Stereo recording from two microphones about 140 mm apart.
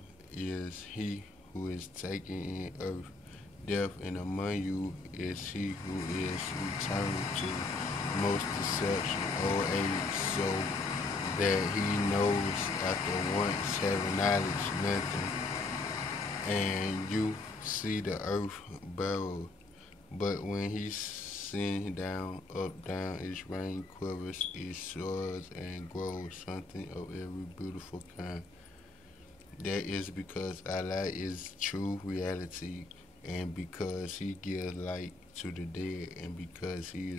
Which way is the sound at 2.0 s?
75° left (ahead or behind).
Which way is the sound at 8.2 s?
25° left (ahead or behind).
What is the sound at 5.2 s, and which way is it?
Speech, 70° left (ahead or behind).